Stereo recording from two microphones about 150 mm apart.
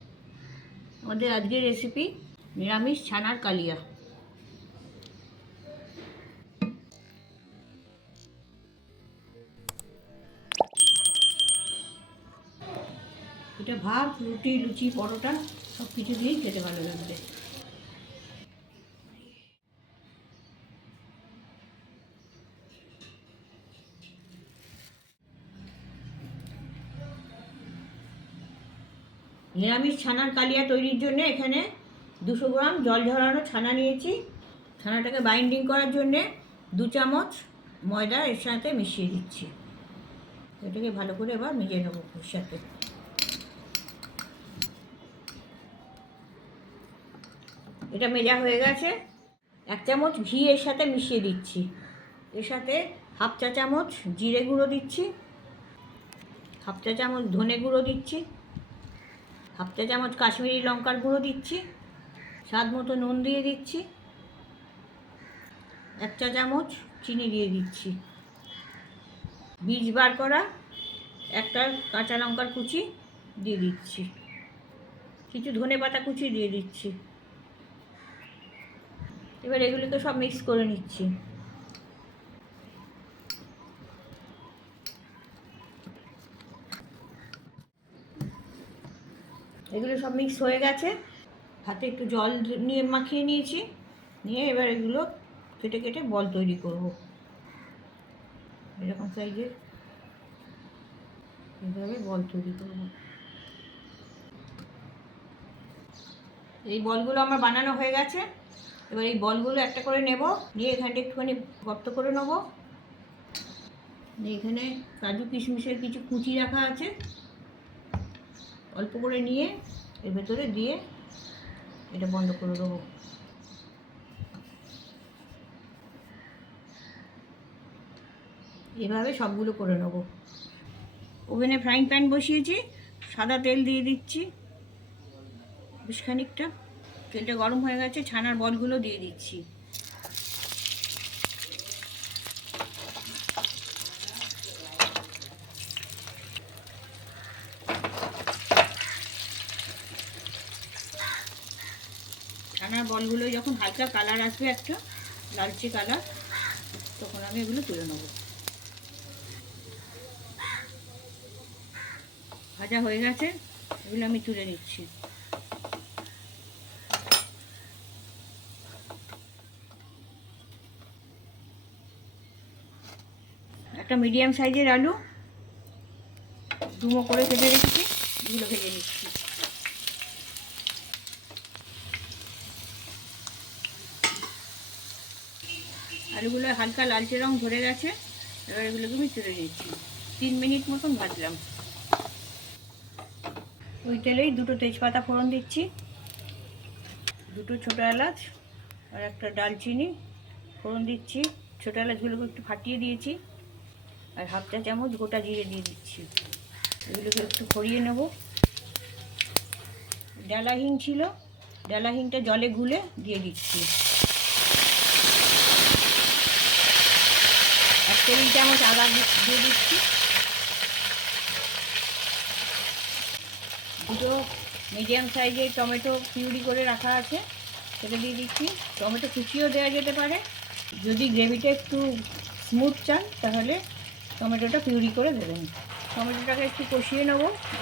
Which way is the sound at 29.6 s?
40° left (ahead or behind).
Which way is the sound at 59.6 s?
30° left (ahead or behind).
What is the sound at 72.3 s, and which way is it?
A woman's voice, 10° left (ahead or behind).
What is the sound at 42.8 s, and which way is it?
Mechanisms, 35° left (ahead or behind).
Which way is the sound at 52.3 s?
25° left (ahead or behind).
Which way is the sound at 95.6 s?
45° left (ahead or behind).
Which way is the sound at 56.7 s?
30° left (ahead or behind).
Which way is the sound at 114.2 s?
35° left (ahead or behind).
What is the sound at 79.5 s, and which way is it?
A woman's voice, 25° left (ahead or behind).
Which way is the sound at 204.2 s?
55° right (ahead or behind).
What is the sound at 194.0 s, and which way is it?
A woman's voice, 55° right (ahead or behind).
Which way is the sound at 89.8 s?
25° left (ahead or behind).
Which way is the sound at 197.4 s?
60° right (ahead or behind).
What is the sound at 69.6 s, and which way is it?
Speech, 20° left (ahead or behind).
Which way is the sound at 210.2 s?
40° right (ahead or behind).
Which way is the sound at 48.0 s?
30° left (ahead or behind).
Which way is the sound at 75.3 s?
15° left (ahead or behind).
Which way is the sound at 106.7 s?
25° left (ahead or behind).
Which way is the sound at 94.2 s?
40° left (ahead or behind).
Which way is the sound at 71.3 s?
Centre (ahead or behind).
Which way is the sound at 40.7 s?
35° left (ahead or behind).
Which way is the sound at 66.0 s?
30° left (ahead or behind).